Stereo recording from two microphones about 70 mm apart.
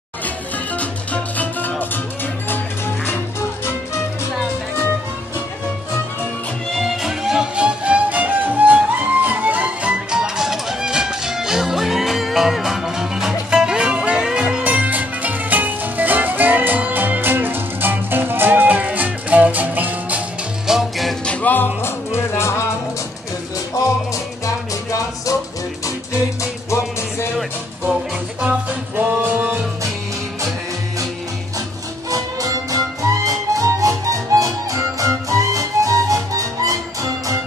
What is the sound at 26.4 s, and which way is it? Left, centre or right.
Music, left.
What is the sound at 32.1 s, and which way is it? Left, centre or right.
Music, right.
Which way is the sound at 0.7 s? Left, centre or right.
Left.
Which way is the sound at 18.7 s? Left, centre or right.
Right.